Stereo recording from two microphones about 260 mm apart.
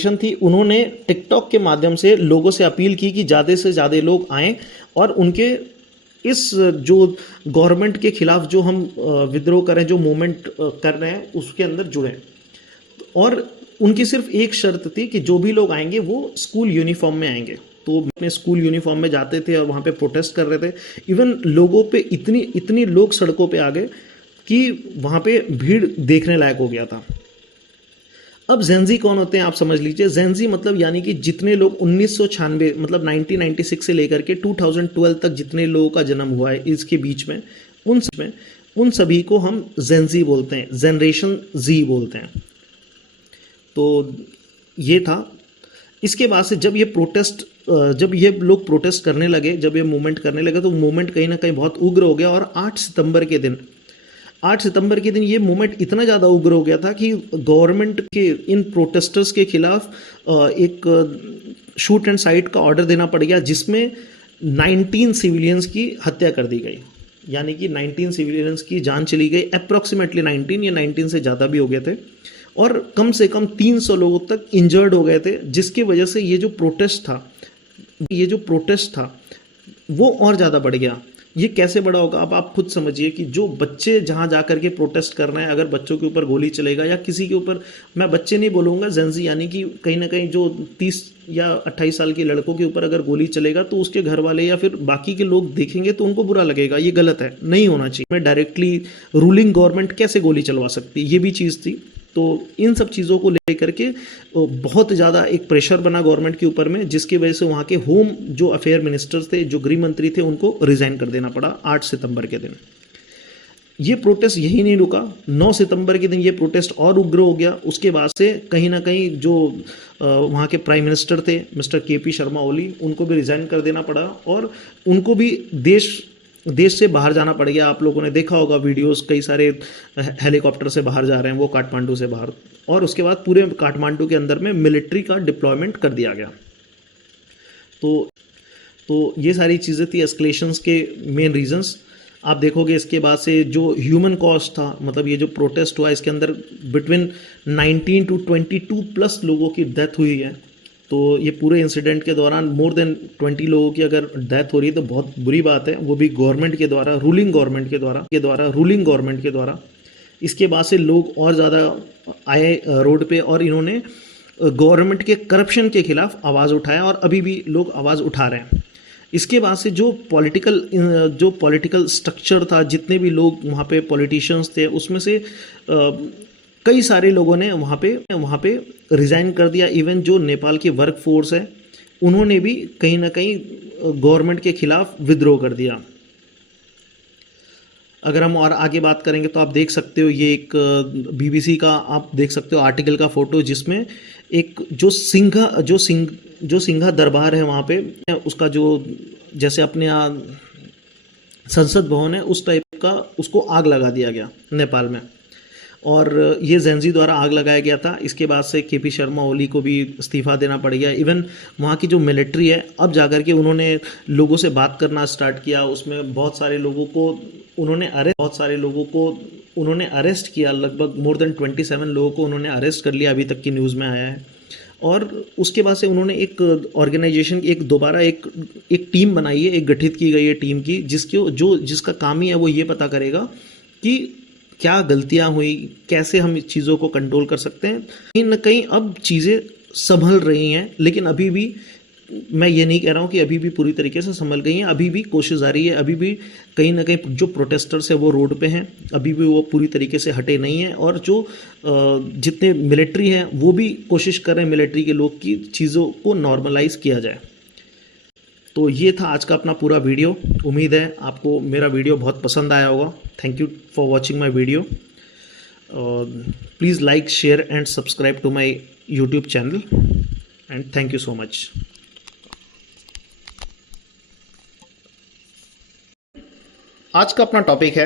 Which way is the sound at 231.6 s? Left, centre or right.
Left.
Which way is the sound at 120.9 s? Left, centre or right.
Left.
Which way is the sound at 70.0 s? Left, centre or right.
Left.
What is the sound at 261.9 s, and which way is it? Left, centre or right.
Speech, left.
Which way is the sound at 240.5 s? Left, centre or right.
Left.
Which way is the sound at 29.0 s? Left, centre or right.
Left.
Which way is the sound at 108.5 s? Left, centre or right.
Left.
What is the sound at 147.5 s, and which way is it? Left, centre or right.
A man's voice, left.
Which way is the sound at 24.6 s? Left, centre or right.
Left.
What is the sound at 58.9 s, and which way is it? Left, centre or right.
Speech, left.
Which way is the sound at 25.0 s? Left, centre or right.
Left.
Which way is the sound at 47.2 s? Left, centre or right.
Left.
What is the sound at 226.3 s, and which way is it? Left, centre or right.
A man's voice, left.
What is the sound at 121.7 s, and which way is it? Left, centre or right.
A man's voice, left.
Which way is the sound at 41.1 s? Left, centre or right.
Left.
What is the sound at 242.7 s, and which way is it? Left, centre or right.
Speech, left.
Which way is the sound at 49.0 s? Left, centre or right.
Left.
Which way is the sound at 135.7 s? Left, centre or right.
Left.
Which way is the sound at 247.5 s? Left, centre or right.
Left.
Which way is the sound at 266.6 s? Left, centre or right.
Left.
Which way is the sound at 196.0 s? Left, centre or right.
Left.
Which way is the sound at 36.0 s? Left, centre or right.
Left.